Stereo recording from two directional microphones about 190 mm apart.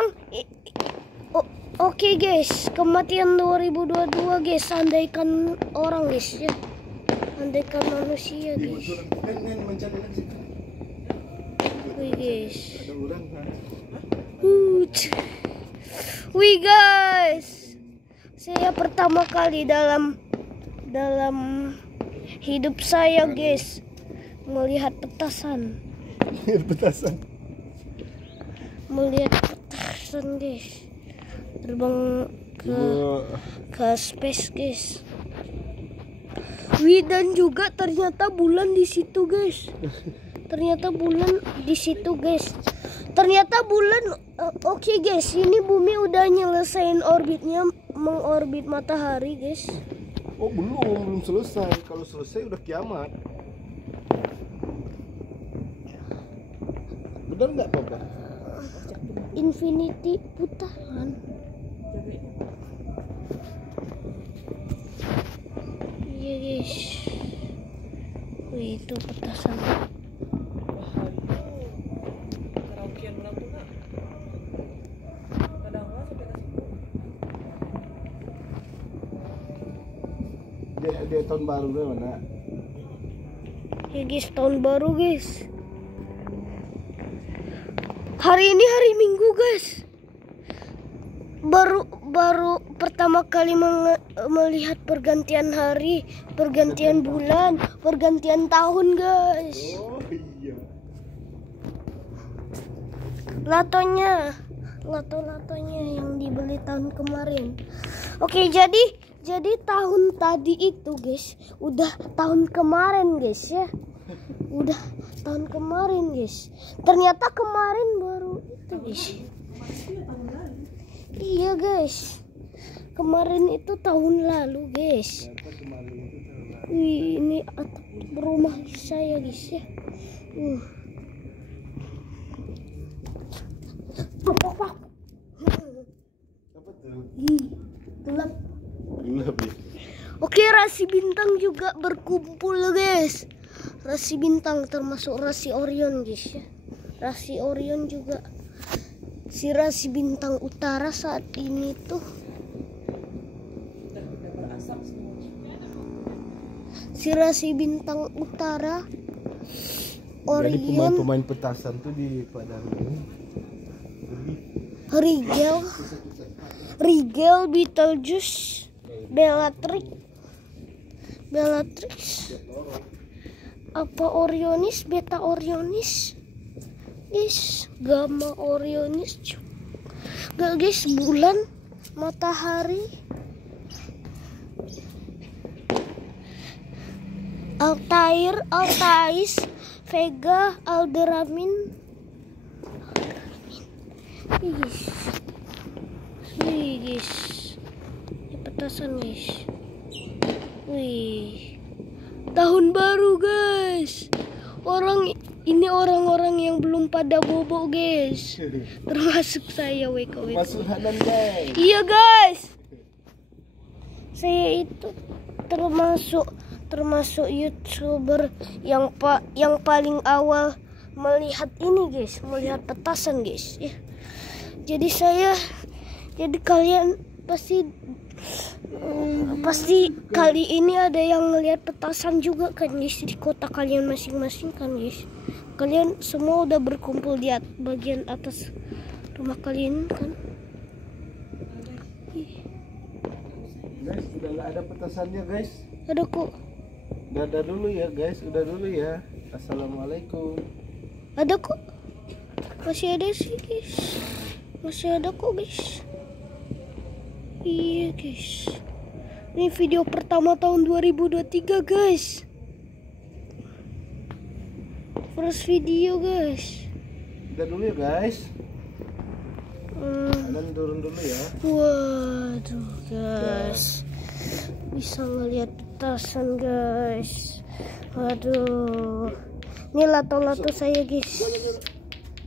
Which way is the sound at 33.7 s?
Centre (ahead or behind).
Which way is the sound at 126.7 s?
10° left (ahead or behind).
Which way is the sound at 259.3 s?
Centre (ahead or behind).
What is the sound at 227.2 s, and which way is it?
A woman's voice, 25° left (ahead or behind).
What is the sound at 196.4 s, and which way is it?
Speech, 5° right (ahead or behind).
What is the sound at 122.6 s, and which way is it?
A child's voice, 45° left (ahead or behind).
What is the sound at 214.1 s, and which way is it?
A woman's voice, 10° left (ahead or behind).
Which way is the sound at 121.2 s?
20° left (ahead or behind).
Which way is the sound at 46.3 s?
15° right (ahead or behind).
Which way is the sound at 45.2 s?
5° left (ahead or behind).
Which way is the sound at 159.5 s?
45° left (ahead or behind).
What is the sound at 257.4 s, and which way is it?
Speech, centre (ahead or behind).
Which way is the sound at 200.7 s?
Centre (ahead or behind).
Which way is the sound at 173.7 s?
Centre (ahead or behind).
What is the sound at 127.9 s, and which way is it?
A child's voice, 30° left (ahead or behind).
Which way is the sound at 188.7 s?
10° left (ahead or behind).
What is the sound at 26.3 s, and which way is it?
Speech, 45° right (ahead or behind).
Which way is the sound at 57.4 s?
45° left (ahead or behind).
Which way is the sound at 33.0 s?
25° left (ahead or behind).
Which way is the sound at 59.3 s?
30° left (ahead or behind).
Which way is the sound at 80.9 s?
20° right (ahead or behind).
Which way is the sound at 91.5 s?
Centre (ahead or behind).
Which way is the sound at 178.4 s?
5° right (ahead or behind).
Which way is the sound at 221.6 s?
10° right (ahead or behind).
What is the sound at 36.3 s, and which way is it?
A woman's voice, 10° right (ahead or behind).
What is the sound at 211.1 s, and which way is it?
Speech, centre (ahead or behind).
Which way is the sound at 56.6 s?
40° right (ahead or behind).